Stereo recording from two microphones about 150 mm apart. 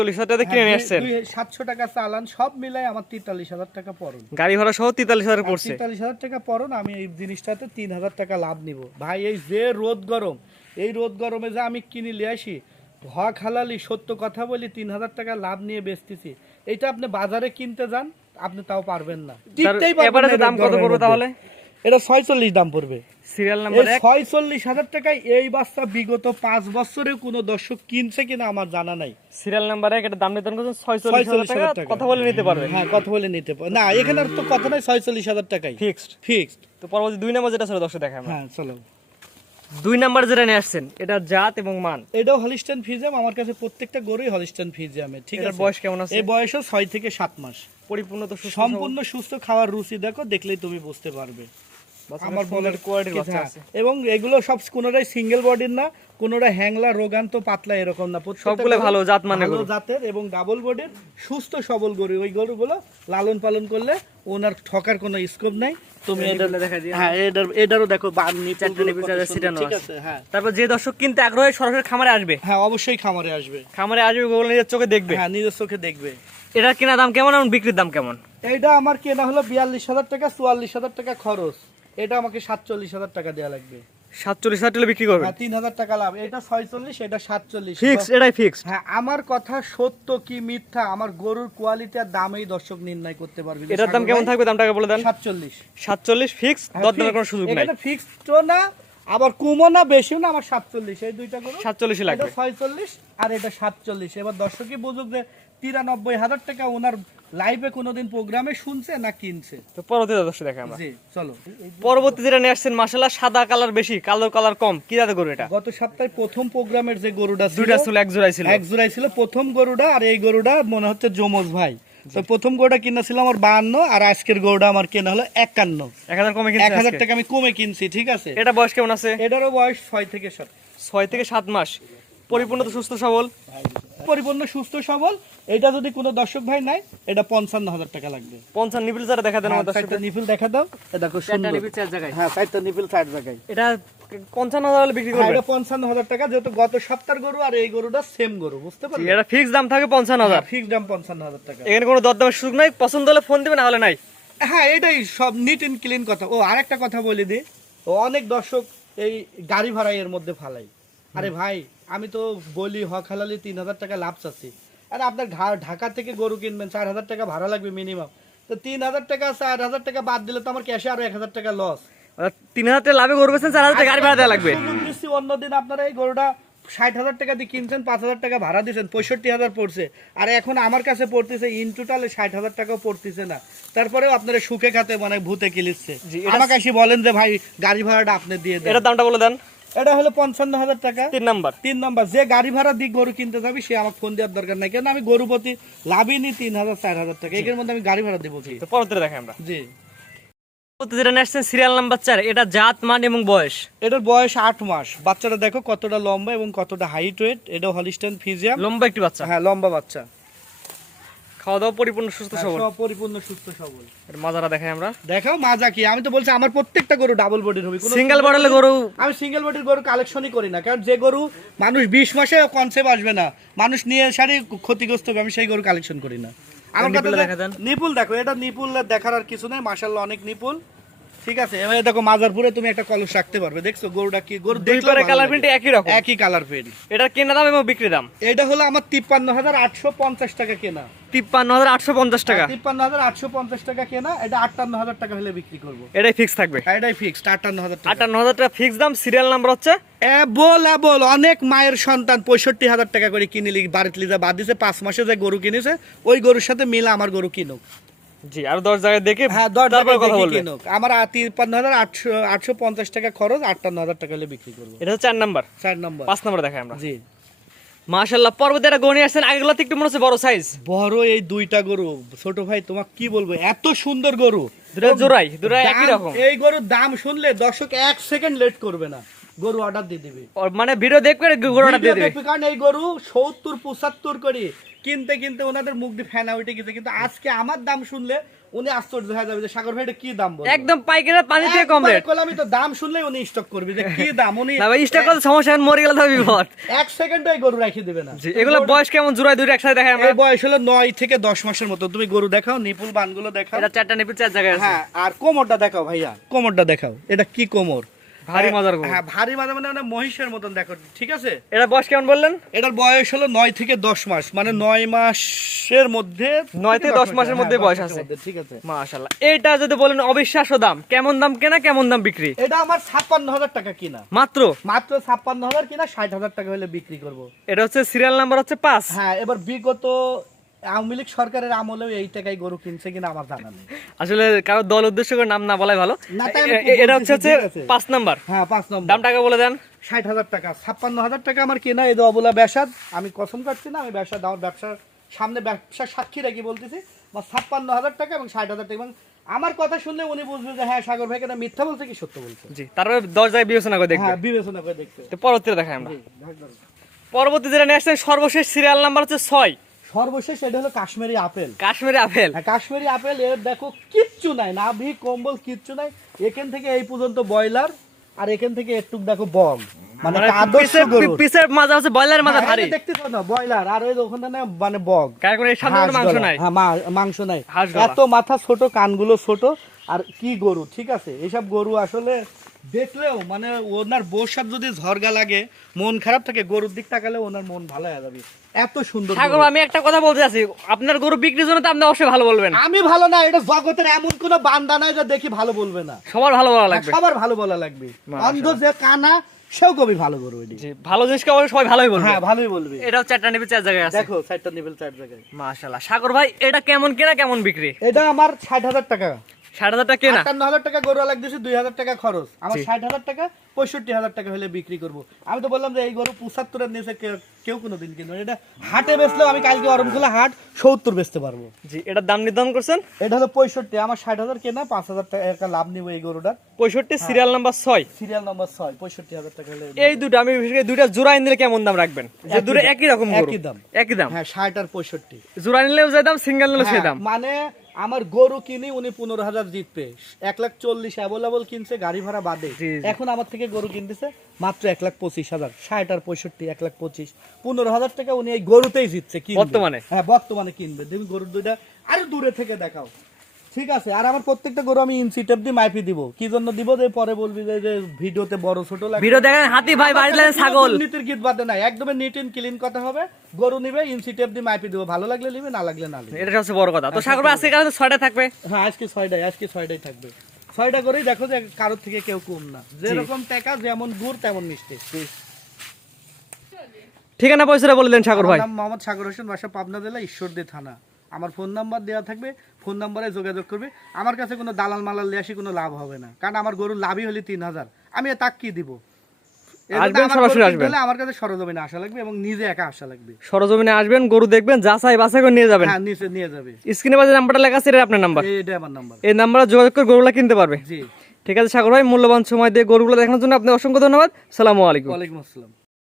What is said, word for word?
চল্লিশ হাজার টাকা কিনে নিয়ে আসছেন, সাতশো টাকা চালান সব মিলাই আমার তেতাল্লিশ হাজার টাকা পড়ুন, গাড়ি ভাড়া সহ তেতাল্লিশ হাজার পড়ছে, তেতাল্লিশ হাজার টাকা পড়ুন। আমি এই জিনিসটাতে তিন হাজার টাকা লাভ নিব ভাই। এই যে রোদ গরম, এই রোদ গরমে যে আমি কিনে নিয়ে আসি, হক হালালি সত্য কথা বলি, তিন হাজার টাকা লাভ নিয়ে বেচতেছি। এইটা আপনি বাজারে কিনতে যান, আপনি তাও পারবেন না। দাম কত পড়বে তাহলে? এটা ছয়চল্লিশ দাম পড়বে, সিরিয়াল নাম্বার ছয়চল্লিশ হাজার টাকায়। এই বাসটা বিগত পাঁচ বছরে কোন দর্শক কিনছে কিনা আমার জানা নাই। সিরিয়াল নাম্বার এক, এটা দাম নির্ধারণ করছেন ছয়চল্লিশ হাজার টাকা, কথা বলে নিতে পারবে। হ্যাঁ, কথা বলে নিতে পারবে। না, এখানে আর তো কথা নাই, ছয়চল্লিশ হাজার টাকাই ফিক্সড ফিক্সড। তো পরবর্তী দুই নাম্বার যেটা ছিল দর্শক দেখাই। হ্যাঁ চলো, দুই নাম্বার যেটা নিয়ে আসছেন, এটা জাত এবং মান। এটাও হলিস্টাইন ফ্রিজিয়াম, আমার কাছে প্রত্যেকটা গরুই হলিস্টাইন ফ্রিজিয়ামের। ঠিক আছে, বয়স কেমন আছে? এই বয়সও ছয় থেকে সাত মাস, পরিপূর্ণ তো সম্পূর্ণ সুস্থ। খাওয়ার রুচি দেখো, দেখলেই তুমি বুঝতে পারবে। আমার বলের কোয়ালিটি আছে, এবং এগুলো সব কোনটাই সিঙ্গেল বডির না, কোনটা হ্যাংলা রোগান্ত পাতলা এরকম না, সবগুলো ভালো জাত মানে ভালো জাতের এবং ডাবল বডির সুস্থ সবল গরু। ওই গরুগুলো লালন পালন করলে ওনার ঠকার কোনো স্কোপ নাই। তুমি এটা দেখা দিও। হ্যাঁ, এটার এটারও দেখো বানি চারটে বিচারে সিটানো আছে। ঠিক আছে। হ্যাঁ, তারপর যে দর্শক কিনতে আগ্রহী সরাসরি খামারে আসবে। হ্যাঁ, অবশ্যই খামারে আসবে, খামারে আসবে, গরু নিজের চোখে দেখবে। হ্যাঁ, নিজের চোখে দেখবে। এটা কেনা দাম কেমন আর বিক্রির দাম কেমন? এইটা আমার কেনা হলো বিয়াল্লিশ হাজার টাকা, চুয়াল্লিশ হাজার টাকা খরচ। এটা আমাকে সাতচল্লিশ হাজার টাকা দেওয়া লাগবে। সাতচল্লিশ হাজার টাকা বিক্রি করবে? তিন হাজার টাকা লাভ। এটা ছয়চল্লিশ, এটা সাতচল্লিশ ফিক্স, এটাই ফিক্স। হ্যাঁ, আমার কথা সত্য কি মিথ্যা আমার গরুর কোয়ালিটি আর দামেই দর্শক নির্ণয় করতে পারবে। এটার দাম কেমন থাকবে? দামটাকে বলে দেন। সাতচল্লিশ সাতচল্লিশ ফিক্স, দরদামের কোনো সুযোগ নাই। এটা ফিক্সড না, আবার কমও না বেশিও না, আমার সাতচল্লিশ। এই দুইটা গরু সাতচল্লিশ লাগবে। এটা ছয়চল্লিশ আর এটা সাতচল্লিশ। এবার দর্শকই বুঝুক যে তিরানব্বই হাজার টাকা ওনার লাইভে কোনোদিন প্রোগ্রামে শুনছে না কিনছে। তো পরবর্তী দর্শক দেখা আমরা। জি চলো, পরবর্তী যেটা নিয়ে আসছেন মাশাআল্লাহ, সাদা কালার বেশি, কালো কালার কম, কি জাতের গরু এটা? গত সপ্তাহে প্রথম প্রোগ্রামের যে গরুটা ছিল, দুইটা ছিল, এক জোড়াই ছিল, এক জোড়াই ছিল প্রথম গরুটা। আর এই গরুটা মনে হচ্ছে জমজ ভাই। তো প্রথম গরুটা কিনা ছিল আমার বাহান্ন, আর আজকের গরুটা আমার কেনা হলো একান্ন। এক হাজার কমে কিনছি, এক হাজার টাকা আমি কমে কিনছি। ঠিক আছে। এটা বয়স কেমন আছে? এটারও বয়স ছয় থেকে সাত, ছয় থেকে সাত মাস, পরিপূর্ণ তো সুস্থ সবল, পরিপূর্ণ সুস্থ সবল। এটা যদি কোনো দর্শক ভাই নাই, এটা পঞ্চান্ন হাজার টাকা লাগবে। পঞ্চান্ন নিপিল যারা দেখা দেন, আমাদের চারটা নিপিল দেখা দাও। দেখো চারটা নিপিল চার জায়গায়। হ্যাঁ, চারটা নিপিল চার জায়গায়। এটা পঞ্চান্ন হাজার টাকা বিক্রি করবে। এটা পঞ্চান্ন হাজার টাকা, যেহেতু গত সপ্তাহের গরু আর এই গরুটা সেম গরু, বুঝতে পারলে? এটা ফিক্স দাম থাকে পঞ্চান্ন হাজার, ফিক্স দাম পঞ্চান্ন হাজার টাকা। এখানে কোনো দরদামের সুযোগ নাই, পছন্দ হলে ফোন দিবেন, না হলে নাই। হ্যাঁ, এটাই সব নিট এন্ড ক্লিন কথা। ও আরেকটা কথা বলে দিই, ও অনেক দর্শক এই গাড়ি ভাড়া এর মধ্যে ফালাই। আরে ভাই, আমি তো বলি হক হালালি তিন হাজার টাকা লাভ চাচ্ছি, আর আপনার ঢাকা থেকে গরু কিনবেন, চার হাজার টাকা ভাড়া লাগবে মিনিমাম। তো তিন হাজার টাকা চার হাজার টাকা বাদ দিলে তো আমার ক্যাশে আরো এক হাজার টাকা লস। তিন হাজার টাকা লাভে গরু বেচেন, চার হাজার টাকা গাড়ি ভাড়া দেওয়া লাগবে। অন্যদিন আপনারা এই গরুটা ষাট হাজার টাকা দিয়ে কিনছেন, পাঁচ হাজার টাকা ভাড়া দিচ্ছেন, পঁয়ষট্টি হাজার পড়ছে। আর এখন আমার কাছে পড়তেছে ইন টোটালে ষাট হাজার টাকাও পড়তেছে না। তারপরেও আপনারা সুখে খাতে মানে ভূতে কিলিচ্ছে। আমাকে এসে বলেন যে ভাই গাড়ি ভাড়াটা আপনি দিয়ে দেন। এটার দামটা বলে দেন। এটা হলো পঞ্চান্ন হাজার টাকা। তিন নাম্বার তিন নাম্বার যে গাড়ি ভাড়া দিয়ে গরু কিনতে যাবি সে আমাকে ফোন দেওয়ার দরকার নাই, কেন আমি গরু প্রতি লাভই নি তিন হাজার চার হাজার টাকা, এর মধ্যে আমি গাড়ি ভাড়া দেবো কি? পরবর্তী দেখাই আমরা। জি, যেটা নেক্সট সিরিয়াল নাম্বার চার, এটা জাত মান এবং বয়স। এটার বয়স আট মাস। বাচ্চাটা দেখো কতটা লম্বা এবং কতটা হাইট ওয়েট। এটা হলিস্টাইন ফ্রিজিয়াম, লম্বা একটি বাচ্চা। হ্যাঁ, লম্বা বাচ্চা। খাওয়া দাওয়া পরিপূর্ণ সুস্থ সবল, সব পরিপূর্ণ সুস্থ সবল। এর মাজাটা দেখাই আমরা। দেখাও মাজা কি? আমি তো বলছি আমার প্রত্যেকটা গরু ডাবল বডির হবে, কোনো সিঙ্গেল বডির গরু আমি সিঙ্গেল বডির গরু কালেকশনই করি না। কারণ যে গরু মানুষ বিশ মাসে কনসেপ্ট আসবে না, মানুষ নিয়ে সারি ক্ষতিগ্রস্ত হবে, আমি সেই গরু কালেকশন করি না। আমার কথা দেখা দেন। নিপুল দেখো, এটা নিপুল দেখার আর কিছু নাই, মাশাআল্লাহ অনেক নিপুল। ঠিক আছে। এবারে দেখো মাজারপুরে তুমি একটা কলস রাখতে পারবে। দেখছো গরুটা কি? গরু দেখলে কালার প্রিন্ট একই রকম, একই কালার প্রিন্ট। এটা কেনা দাম এবং বিক্রি দাম? এটা হলো আমার তিপ্পান্ন হাজার আটশো পঞ্চাশ টাকা কেনা। তিপ্পান্ন হাজার আটশো পঞ্চাশ টাকা? তিপ্পান্ন হাজার আটশো পঞ্চাশ টাকা কেনা। এটা আটান্ন হাজার টাকা হলে বিক্রি করবো। এটাই ফিক্স থাকবে? এটাই ফিক্সড, আটান্ন হাজার টাকা। আটান্ন হাজার টাকা ফিক্স দাম। সিরিয়াল নাম্বার হচ্ছে এবল এবল। অনেক মায়ের সন্তান পঁয়ষট্টি হাজার টাকা করে কিনিলি, বাড়িতে লিজা বাদ দিছে, পাঁচ মাসে যে গরু কিনেছে ওই গরুর সাথে মিলে আমার গরু কিনুক। জি, আর দশ জায়গায় দেখে। হ্যাঁ, দশ জায়গায় দেখে কিনুক। আমার তিপ্পান্ন হাজার আটশো আটশো পঞ্চাশ টাকা খরচ, আটান্ন হাজার টাকা হলে বিক্রি করবো। এটা হচ্ছে চার নাম্বার। চার নাম্বার। পাঁচ নাম্বার দেখাই আমরা। জি, মাশাআল্লাহ পর্বতেরা গনি আসছেন আগেগুলোতে একটু মনে হচ্ছে বড় সাইজ বড় এই দুইটা গরু ছোট ভাই তোমাকে কি বলবো এত সুন্দর গরু দুটো জোড়াই দুটো একই রকম এই গরুর দাম শুনলে দর্শক এক সেকেন্ড লেট করবে না গরু অর্ডার দিয়ে দিবে মানে ভিডিও দেখবে গরু অর্ডার দিয়ে দিবে কারণ এই গরু সত্তর পঁচাত্তর করে কিনতে কিনতে ওনাদের মুখ দিয়ে ফ্যানা উঠে গেছে কিন্তু আজকে আমার দাম শুনলে উনি আশ্চর্য হয়ে যাবে যে সাগর ভাই এটা কি দাম বলে একদম পাইকারি পানি থেকে কম রেট কল আমি তো দাম শুনলেই উনি স্টক করবে যে কি দাম উনি না ভাই স্টক করলে সমস্যা মরে গেলে তো বিপদ এক সেকেন্ডে এই গরু রাখি দিবে না জি এগুলা বয়স কেমন জোড়াই দুইটা একসাথে দেখাই আমরা এই বয়স হলো নয় থেকে দশ মাসের মতো তুমি গরু দেখাও নিপুল বানগুলো দেখাও এটা চারটা নিপুল চার জায়গায় আছে হ্যাঁ আর কোমরটা দেখাও ভাইয়া কোমরটা দেখাও এটা কি কোমর ভারী মজার গরু হ্যাঁ ভারী মজা মানে মানে মহিষের মতন দেখো ঠিক আছে এটা বয়স কেমন বললেন এটার বয়স হলো নয় থেকে দশ মাস মানে নয় মাসের মধ্যে নয় থেকে দশ মাসের মধ্যে বয়স আছে ঠিক আছে মাশাআল্লাহ এটা যদি বলেন অবিশ্বাস্য দাম কেমন দাম কেনা কেমন দাম বিক্রি এটা আমার ছাপ্পান্ন হাজার টাকা কিনা মাত্র মাত্র ছাপ্পান্ন হাজার কিনা ষাট হাজার টাকা হলে বিক্রি করব এটা হচ্ছে সিরিয়াল নাম্বার হচ্ছে পাঁচ হ্যাঁ এবার বিগত আওয়ামী লীগ সরকারের আমলেও এই টাকায় গরু কিনছে কিনা আমার জানা নেই আসলে কারো দল উদ্দেশ্য করে নাম না বলাই ভালো এটা হচ্ছে পাঁচ নাম্বার হ্যাঁ পাঁচ নাম্বার দাম টাকা বলে দেন ষাট হাজার টাকা ছাপ্পান্ন হাজার টাকা আমার কেনা এই অবলা ব্যবসাদ আমি কসম কাটছি না আমি ব্যবসা আমার ব্যবসার সামনে ব্যবসার সাক্ষী রেখে বলতেছি আমার ছাপ্পান্ন হাজার টাকা এবং ষাট হাজার টাকা এবং আমার কথা শুনলে উনি বুঝবে যে হ্যাঁ সাগর ভাই কেন মিথ্যা বলছে কি সত্য বলছে জি তারপরে দশ জায়গায় বিবেচনা করে দেখবে হ্যাঁ বিবেচনা করে দেখতে তো পরবর্তীতে দেখাই আমরা পরবর্তী যেটা নিয়ে আসছেন সর্বশেষ সিরিয়াল নাম্বার হচ্ছে ছয় সর্বশেষ এটা হলো কাশ্মীরি আপেল কাশ্মীরি আপেল হ্যাঁ কাশ্মীরি আপেল এর দেখো কিচ্ছু নাই নাভি কম্বল কিচ্ছু নাই এখান থেকে এই পর্যন্ত বয়লার আর এখান থেকে একটু দেখো বম মানে আদর্শ গরু পিসের মাজা হচ্ছে বয়লারের মাজা ভারী দেখতেছ না বয়লার আর ওই ওখানে না মানে বগ কারণ এর সামনে মাংস নাই হ্যাঁ মাংস নাই এত মাথা ছোট কানগুলো ছোট আর কি গরু ঠিক আছে এইসব গরু আসলে দেখলেও মানে ওনার বর্ষার যদি ঝড়গা লাগে মন খারাপ থাকে গরুর দিক তাকালে ওনার মন ভালো হয়ে যাবে এত সুন্দর সাগর আমি একটা কথা বলতে আছি আপনার গরু বিক্রির জন্য তো আপনি অবশ্যই ভালো বলবেন আমি ভালো না এটা জগতের এমন কোন বান্দা নাই যে দেখি ভালো বলবে না সবার ভালো বলা লাগবে সবার ভালো বলা লাগবে অন্ধ যে কানা সেও কবি ভালো গরু জি ভালো জিনিসকে সবাই ভালোই বলবে হ্যাঁ ভালোই বলবে এটাও চারটা নিবেল চার জায়গায় আছে দেখো চারটা নিবেল চার জায়গায় মাশাআল্লাহ সাগর ভাই এটা কেমন কেনা কেমন বিক্রি এটা আমার ষাট হাজার টাকা ষাট হাজার টাকা কেনা আটান্ন হাজার টাকা গরু লাগতেছে দুই হাজার টাকা খরচ আমার ষাট হাজার টাকা পঁয়ষট্টি হাজার টাকা হলে বিক্রি করব আমি তো বললাম যে এই গরু পঁচাত্তর এর নিচে কেউ কোনোদিন কিনবে এটা হাটে বেচলেও আমি কালকে অরণখোলা হাট সত্তর বেচতে পারবো জি এটার দাম নির্ধারণ করছেন এটা হলো পঁয়ষট্টি আমার ষাট হাজার কেনা পাঁচ হাজার টাকা লাভ নিব এই গরুটার পঁয়ষট্টি সিরিয়াল নাম্বার ছয় সিরিয়াল নাম্বার ছয় পঁয়ষট্টি হাজার টাকা হলে এই দুটো আমি দুইটা জোড়া নিলে কেমন দাম রাখবেন যে দুটো একই রকম গরু একই দাম একই দাম হ্যাঁ ষাট আর পঁয়ষট্টি জোড়া নিলেও যে দাম সিঙ্গেল নিলেও সেই দাম মানে আমার গরু কিনি উনি পনেরো হাজার জিতবে এক লাখ চল্লিশ অ্যাভেলেবল কিনছে গাড়ি ভাড়া বাদে এখন আমার থেকে গরু কিনতেছে মাত্র এক লাখ পঁচিশ হাজার ষাট আর পঁয়ষট্টি এক লাখ পঁচিশ পনেরো হাজার টাকা উনি এই গরুতেই জিতছে বর্তমানে হ্যাঁ বর্তমানে কিনবে তুমি গরুর দুইটা আরো দূরে থেকে দেখাও ঠিক আছে আর আমার প্রত্যেকটা গরু আমি ইঞ্চি টেপ দিয়ে মাইপি দিব কি জন্য দিব যে পরে বলবি যে ভিডিওতে বড় ছোট লাগে ভিডিও দেখেন হাতি ভাই বাড়িতে ছাগল নীতির গীত বাদে নাই একদম নিট এন্ড ক্লিন কথা হবে গরু নিবে ইঞ্চি টেপ দিয়ে মাইপি দিব ভালো লাগলে নিবে না লাগলে না নিবে এটা সবচেয়ে বড় কথা তো সাগর আজকে কাছে ছয়টা থাকবে হ্যাঁ আজকে ছয়টাই আজকে ছয়টাই থাকবে ছয়টা করেই দেখো যে কারোর থেকে কেউ কম না যেরকম টাকা যেমন গুড় তেমন মিষ্টি ঠিকানা পয়সাটা বলে দেন সাগর ভাই নাম মোহাম্মদ সাগর হোসেন বাসা পাবনা জেলা ঈশ্বরদী থানা আমার ফোন নাম্বার দেওয়া থাকবে ফোন নাম্বারে যোগাযোগ করবে আমার কাছে কোনো দালাল মালাল নিয়ে আসি কোনো লাভ হবে না কারণ আমার গরুর লাভই হলে তিন হাজার আমি তাক কি দিব আমার কাছে সরজমিনে আসা লাগবে এবং নিজে একা আসা লাগবে সরজমিনে আসবেন গরু দেখবেন যাচাই বাছাই করে নিয়ে যাবেন হ্যাঁ নিচে নিয়ে যাবে স্ক্রিনে যে নাম্বারটা লেখা আছে এটা আপনার নাম্বার এটা আমার নাম্বার এই নাম্বারে যোগাযোগ করে গরুগুলো কিনতে পারবে জি ঠিক আছে সাগর ভাই মূল্যবান সময় দিয়ে গরুগুলো দেখানোর জন্য আপনাকে অসংখ্য ধন্যবাদ। আসসালামু আলাইকুম। ওয়া আলাইকুম আসসালাম।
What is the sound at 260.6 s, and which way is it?
Speech, 40° right (ahead or behind).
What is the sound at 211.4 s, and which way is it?
A man's voice, 5° right (ahead or behind).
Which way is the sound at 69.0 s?
10° right (ahead or behind).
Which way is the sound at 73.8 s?
5° right (ahead or behind).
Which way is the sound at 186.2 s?
75° right (ahead or behind).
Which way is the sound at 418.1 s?
40° left (ahead or behind).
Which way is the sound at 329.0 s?
30° right (ahead or behind).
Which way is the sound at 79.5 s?
35° right (ahead or behind).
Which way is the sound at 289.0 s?
35° right (ahead or behind).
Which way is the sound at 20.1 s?
10° right (ahead or behind).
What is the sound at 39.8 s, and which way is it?
Speech, 5° right (ahead or behind).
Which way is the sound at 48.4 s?
55° right (ahead or behind).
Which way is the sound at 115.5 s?
90° right.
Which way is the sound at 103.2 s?
90° right.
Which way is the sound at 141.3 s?
5° right (ahead or behind).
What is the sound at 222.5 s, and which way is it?
A man's voice, 90° right.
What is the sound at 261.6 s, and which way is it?
Speech, 65° right (ahead or behind).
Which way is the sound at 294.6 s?
5° right (ahead or behind).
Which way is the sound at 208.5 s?
Centre (ahead or behind).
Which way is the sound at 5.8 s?
50° right (ahead or behind).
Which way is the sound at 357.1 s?
10° right (ahead or behind).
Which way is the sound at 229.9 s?
30° right (ahead or behind).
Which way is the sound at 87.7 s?
Centre (ahead or behind).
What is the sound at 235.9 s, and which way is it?
Chopping, 60° right (ahead or behind).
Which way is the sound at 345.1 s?
30° right (ahead or behind).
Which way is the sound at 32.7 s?
55° right (ahead or behind).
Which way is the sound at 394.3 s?
35° right (ahead or behind).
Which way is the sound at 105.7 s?
90° right.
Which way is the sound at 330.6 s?
35° right (ahead or behind).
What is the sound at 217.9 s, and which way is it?
A man's voice, centre (ahead or behind).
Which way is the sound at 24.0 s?
65° right (ahead or behind).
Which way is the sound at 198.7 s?
5° right (ahead or behind).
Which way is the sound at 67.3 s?
15° right (ahead or behind).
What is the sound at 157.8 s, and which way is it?
Speech, 5° right (ahead or behind).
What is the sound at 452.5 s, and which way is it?
Speech, 30° left (ahead or behind).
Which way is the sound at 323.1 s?
35° right (ahead or behind).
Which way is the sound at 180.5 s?
90° right.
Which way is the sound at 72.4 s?
90° right.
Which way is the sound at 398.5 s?
25° left (ahead or behind).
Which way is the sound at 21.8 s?
75° right (ahead or behind).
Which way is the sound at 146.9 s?
80° right.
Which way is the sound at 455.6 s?
45° left (ahead or behind).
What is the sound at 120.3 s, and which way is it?
Speech, 90° right.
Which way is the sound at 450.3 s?
30° left (ahead or behind).